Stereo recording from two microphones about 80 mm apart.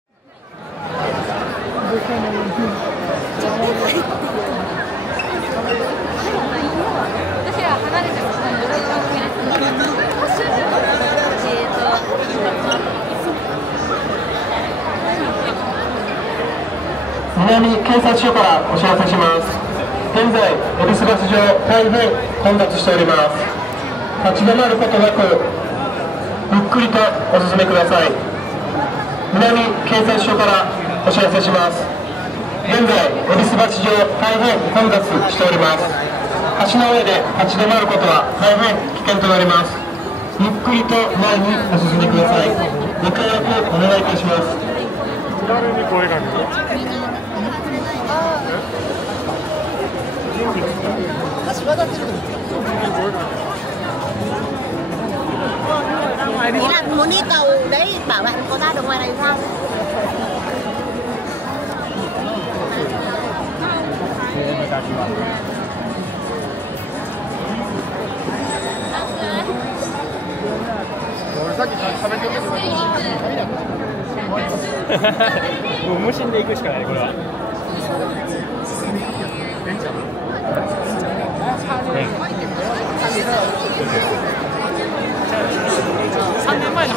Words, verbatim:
南警察署からお知らせします。現在、恵比寿バス場、大変混雑しております。立ち止まることなく、ゆっくりとお進みください。南警察署からお知らせします。現在、恵比寿バス場、大変混雑しております。橋の上で立ち止まることは大変危険となります。ゆっくりと前にお進みください。ご協力お願いいたします。誰に声がける？橋渡ってると思う。Nghĩ là muốn đi cầu đấy, bảo bạn có ra được ngoài này không?もう無心で行くしかないこれは。さんねんまえの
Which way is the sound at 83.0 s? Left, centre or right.
Right.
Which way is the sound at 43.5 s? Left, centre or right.
Centre.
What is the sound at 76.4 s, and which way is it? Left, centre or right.
Speech, left.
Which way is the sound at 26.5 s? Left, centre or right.
Centre.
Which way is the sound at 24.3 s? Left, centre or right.
Centre.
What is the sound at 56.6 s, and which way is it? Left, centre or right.
A woman's voice, right.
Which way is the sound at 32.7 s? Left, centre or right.
Centre.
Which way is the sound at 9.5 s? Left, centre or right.
Right.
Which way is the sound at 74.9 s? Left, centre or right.
Left.